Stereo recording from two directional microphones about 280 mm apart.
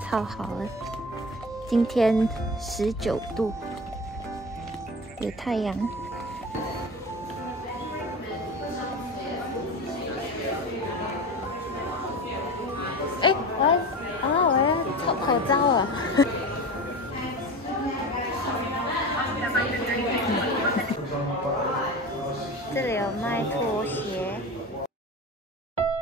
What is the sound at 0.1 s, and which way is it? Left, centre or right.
Speech, centre.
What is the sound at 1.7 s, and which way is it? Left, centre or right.
Speech, centre.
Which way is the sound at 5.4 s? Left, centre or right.
Centre.